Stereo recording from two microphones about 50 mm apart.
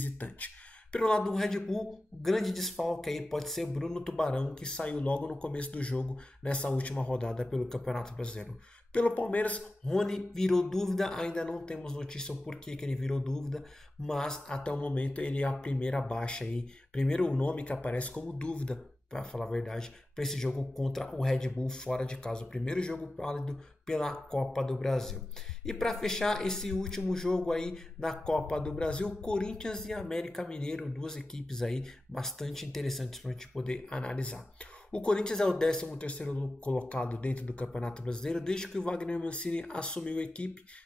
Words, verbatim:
visitante. Pelo lado do Red Bull, o grande desfalque aí pode ser Bruno Tubarão, que saiu logo no começo do jogo nessa última rodada pelo Campeonato Brasileiro. Pelo Palmeiras, Rony virou dúvida, ainda não temos notícia o porquê que ele virou dúvida, mas até o momento ele é a primeira baixa aí, primeiro nome que aparece como dúvida, para falar a verdade, para esse jogo contra o Red Bull fora de casa, o primeiro jogo válido pela Copa do Brasil. E para fechar esse último jogo aí da Copa do Brasil, Corinthians e América Mineiro, duas equipes aí bastante interessantes para a gente poder analisar. O Corinthians é o décimo terceiro colocado dentro do Campeonato Brasileiro desde que o Wagner Mancini assumiu a equipe.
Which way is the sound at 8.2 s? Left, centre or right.
Left.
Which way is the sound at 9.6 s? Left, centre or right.
Centre.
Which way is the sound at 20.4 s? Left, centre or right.
Centre.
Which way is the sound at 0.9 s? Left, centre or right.
Centre.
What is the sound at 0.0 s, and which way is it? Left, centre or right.
Beatboxing, left.